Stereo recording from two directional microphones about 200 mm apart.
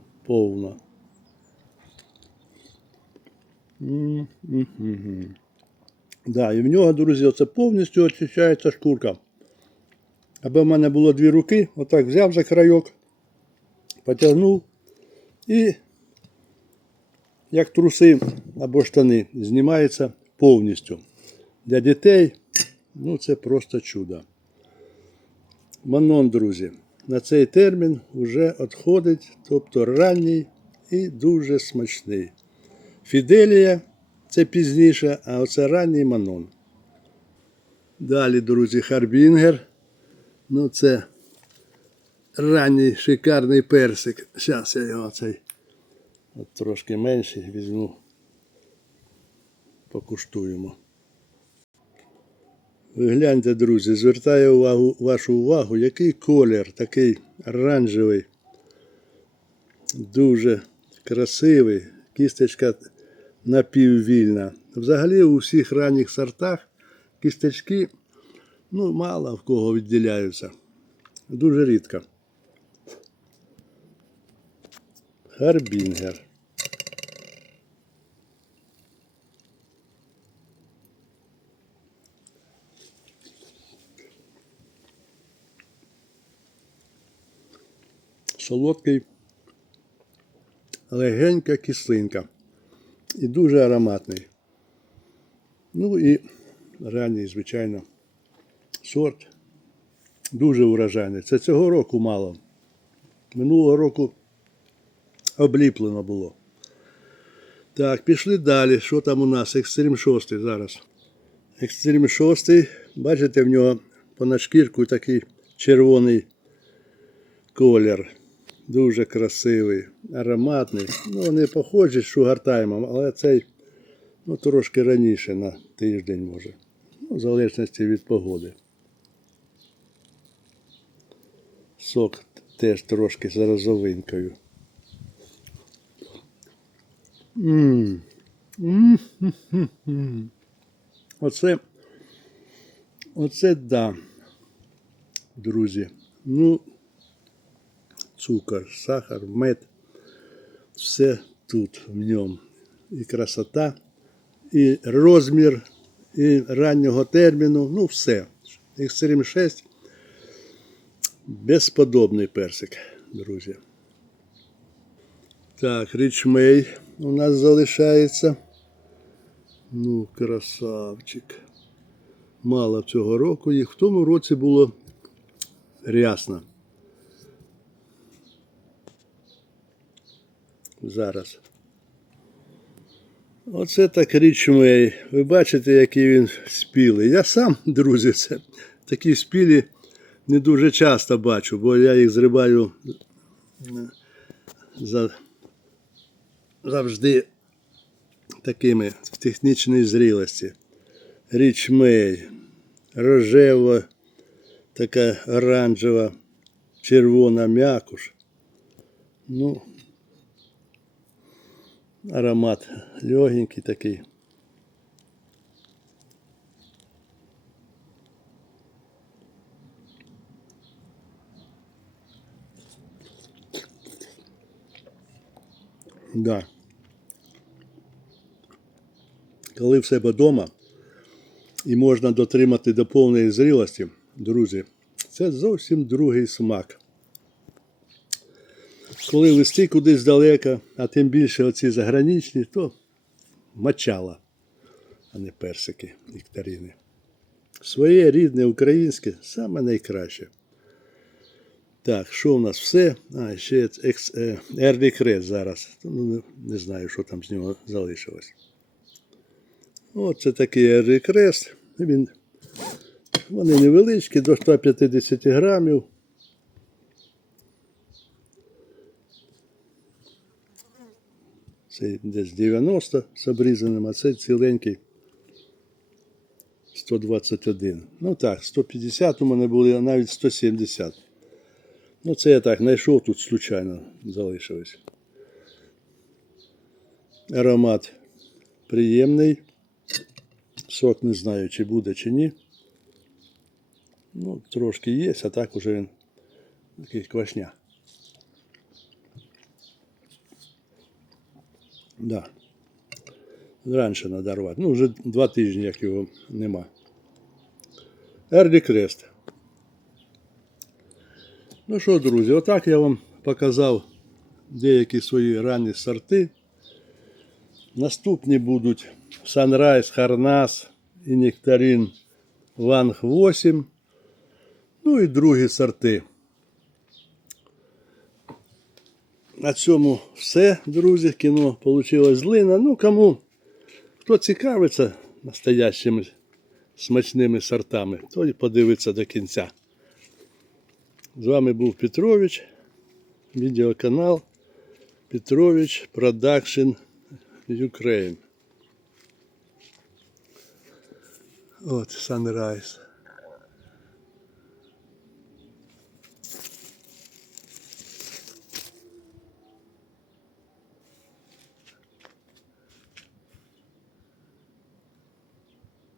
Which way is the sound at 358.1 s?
50° left (ahead or behind).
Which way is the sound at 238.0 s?
5° left (ahead or behind).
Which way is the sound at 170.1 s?
10° left (ahead or behind).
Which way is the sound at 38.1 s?
Centre (ahead or behind).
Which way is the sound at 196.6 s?
5° right (ahead or behind).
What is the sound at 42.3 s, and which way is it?
Speech, 5° left (ahead or behind).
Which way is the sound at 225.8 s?
5° left (ahead or behind).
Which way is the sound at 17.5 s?
10° left (ahead or behind).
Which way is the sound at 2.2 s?
25° left (ahead or behind).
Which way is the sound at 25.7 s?
Centre (ahead or behind).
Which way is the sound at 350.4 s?
Centre (ahead or behind).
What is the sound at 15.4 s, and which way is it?
A man's voice, 5° left (ahead or behind).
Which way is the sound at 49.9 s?
5° left (ahead or behind).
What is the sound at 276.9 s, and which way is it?
Speech, 5° left (ahead or behind).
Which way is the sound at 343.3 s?
5° right (ahead or behind).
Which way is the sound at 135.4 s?
25° left (ahead or behind).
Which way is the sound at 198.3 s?
Centre (ahead or behind).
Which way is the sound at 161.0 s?
5° left (ahead or behind).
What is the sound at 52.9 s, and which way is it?
Speech, 5° left (ahead or behind).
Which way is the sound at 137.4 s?
10° left (ahead or behind).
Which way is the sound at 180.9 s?
5° left (ahead or behind).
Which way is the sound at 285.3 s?
Centre (ahead or behind).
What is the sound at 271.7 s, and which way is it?
Speech, 5° left (ahead or behind).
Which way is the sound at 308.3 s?
Centre (ahead or behind).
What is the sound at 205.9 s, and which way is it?
Speech, 5° left (ahead or behind).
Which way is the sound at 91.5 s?
5° left (ahead or behind).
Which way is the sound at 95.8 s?
5° left (ahead or behind).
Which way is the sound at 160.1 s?
Centre (ahead or behind).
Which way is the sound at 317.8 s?
Centre (ahead or behind).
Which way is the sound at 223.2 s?
25° left (ahead or behind).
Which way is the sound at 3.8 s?
10° left (ahead or behind).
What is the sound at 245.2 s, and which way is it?
Speech, centre (ahead or behind).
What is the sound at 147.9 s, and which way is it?
Clicking, 5° left (ahead or behind).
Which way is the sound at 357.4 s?
50° left (ahead or behind).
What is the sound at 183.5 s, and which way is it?
A man's voice, 5° left (ahead or behind).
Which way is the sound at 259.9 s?
5° left (ahead or behind).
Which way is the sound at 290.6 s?
Centre (ahead or behind).